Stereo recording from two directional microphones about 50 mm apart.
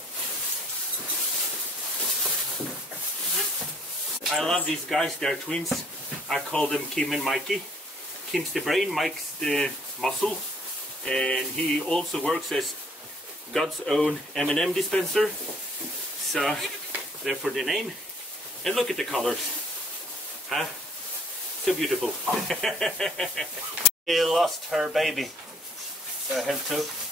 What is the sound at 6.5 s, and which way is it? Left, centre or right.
Speech, centre.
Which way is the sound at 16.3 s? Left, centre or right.
Centre.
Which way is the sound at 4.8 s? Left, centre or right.
Centre.